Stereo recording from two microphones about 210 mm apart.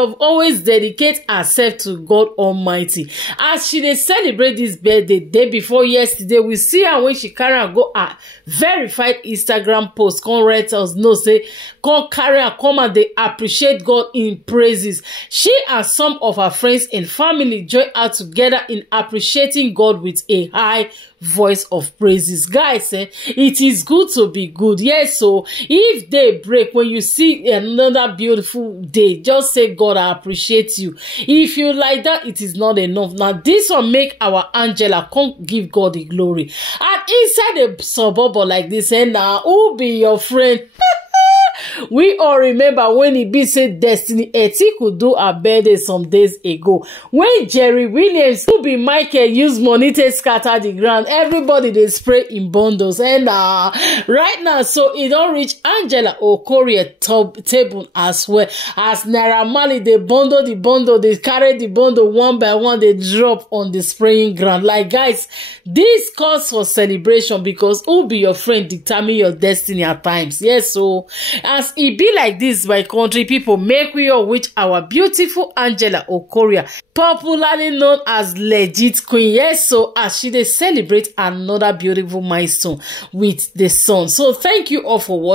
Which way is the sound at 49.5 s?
15° right (ahead or behind).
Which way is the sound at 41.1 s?
30° right (ahead or behind).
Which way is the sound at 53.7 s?
30° right (ahead or behind).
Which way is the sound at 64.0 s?
20° right (ahead or behind).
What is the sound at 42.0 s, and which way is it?
Speech, 5° right (ahead or behind).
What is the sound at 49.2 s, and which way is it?
Speech, 40° right (ahead or behind).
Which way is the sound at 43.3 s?
20° right (ahead or behind).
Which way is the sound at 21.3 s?
15° right (ahead or behind).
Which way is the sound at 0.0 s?
20° right (ahead or behind).